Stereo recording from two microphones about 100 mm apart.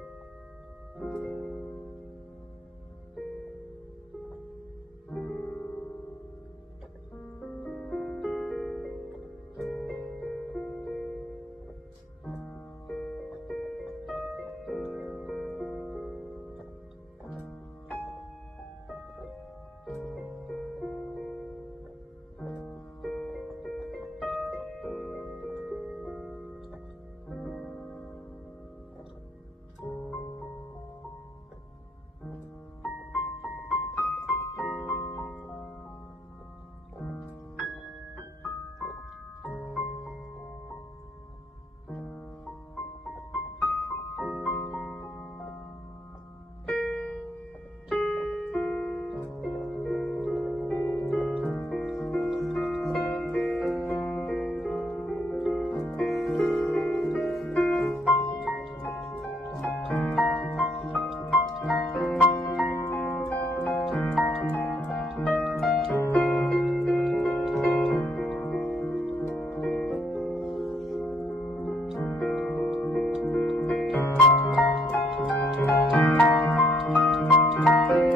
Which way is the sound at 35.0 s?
15° left (ahead or behind).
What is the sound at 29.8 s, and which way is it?
Music, 5° left (ahead or behind).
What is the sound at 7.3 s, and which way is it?
Music, 5° left (ahead or behind).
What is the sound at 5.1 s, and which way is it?
Music, 5° left (ahead or behind).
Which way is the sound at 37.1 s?
5° left (ahead or behind).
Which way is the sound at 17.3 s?
5° left (ahead or behind).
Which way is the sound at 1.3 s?
Centre (ahead or behind).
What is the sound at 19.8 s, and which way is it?
Music, centre (ahead or behind).